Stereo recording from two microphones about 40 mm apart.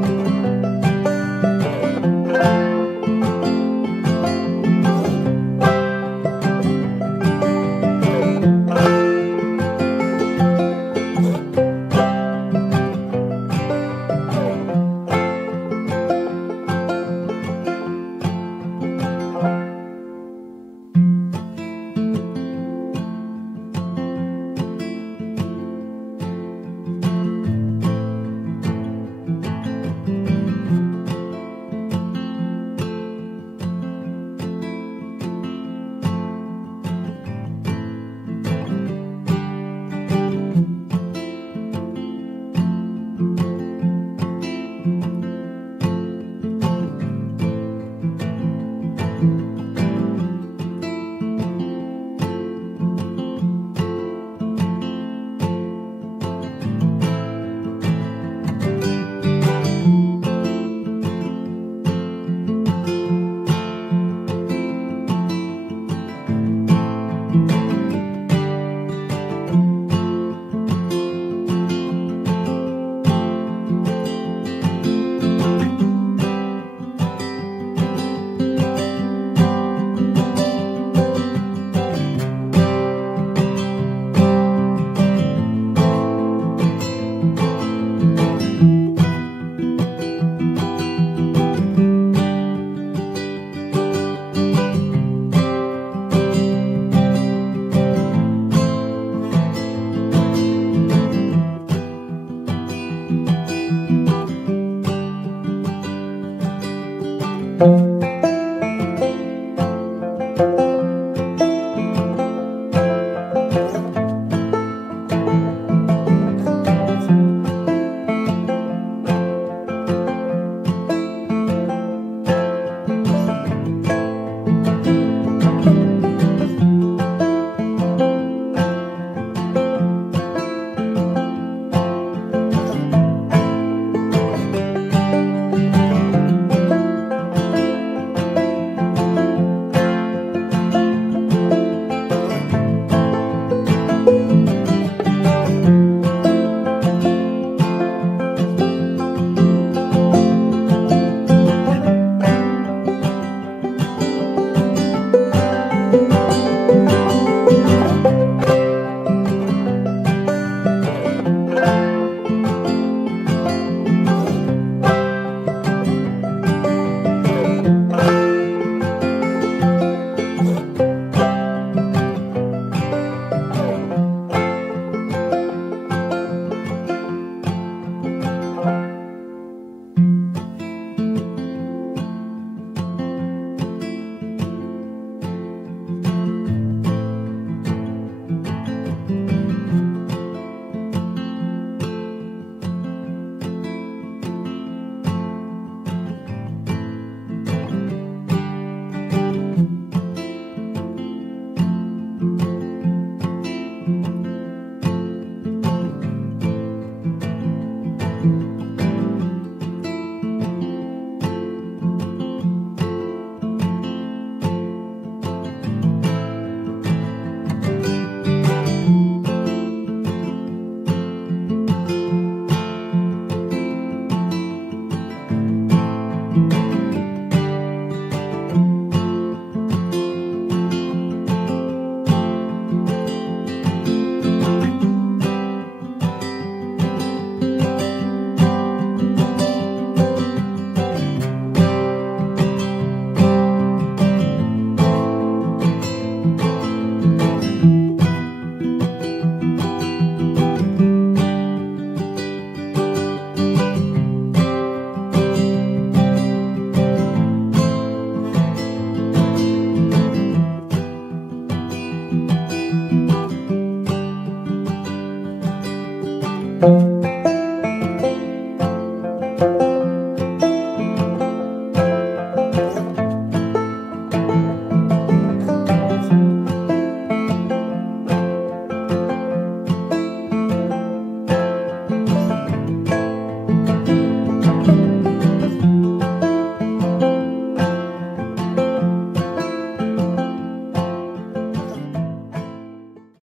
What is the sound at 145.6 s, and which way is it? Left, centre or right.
Music, left.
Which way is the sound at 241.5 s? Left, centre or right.
Centre.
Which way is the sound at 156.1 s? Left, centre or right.
Left.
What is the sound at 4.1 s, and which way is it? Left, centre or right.
Music, left.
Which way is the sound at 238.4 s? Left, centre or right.
Left.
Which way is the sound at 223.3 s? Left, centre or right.
Left.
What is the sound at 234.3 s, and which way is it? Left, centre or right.
Music, left.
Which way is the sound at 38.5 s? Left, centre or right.
Left.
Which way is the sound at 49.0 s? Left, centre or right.
Left.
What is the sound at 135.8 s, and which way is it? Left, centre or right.
Music, centre.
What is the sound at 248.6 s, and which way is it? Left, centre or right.
Music, left.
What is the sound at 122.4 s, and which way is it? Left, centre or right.
Music, centre.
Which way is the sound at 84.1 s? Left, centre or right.
Left.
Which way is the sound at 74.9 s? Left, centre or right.
Centre.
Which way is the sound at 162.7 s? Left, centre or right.
Left.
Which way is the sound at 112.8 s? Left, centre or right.
Centre.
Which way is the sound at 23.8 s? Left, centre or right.
Left.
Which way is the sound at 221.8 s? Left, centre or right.
Centre.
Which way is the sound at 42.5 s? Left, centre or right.
Left.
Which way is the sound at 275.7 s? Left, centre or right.
Left.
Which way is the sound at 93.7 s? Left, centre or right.
Left.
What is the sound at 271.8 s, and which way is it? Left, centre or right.
Music, centre.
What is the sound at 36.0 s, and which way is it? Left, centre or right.
Music, centre.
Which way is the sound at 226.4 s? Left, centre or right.
Centre.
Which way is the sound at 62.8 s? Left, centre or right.
Centre.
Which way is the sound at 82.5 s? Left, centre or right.
Centre.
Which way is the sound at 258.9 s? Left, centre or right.
Left.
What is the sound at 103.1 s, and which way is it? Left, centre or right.
Music, centre.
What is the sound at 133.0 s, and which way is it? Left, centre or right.
Music, centre.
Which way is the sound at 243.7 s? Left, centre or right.
Left.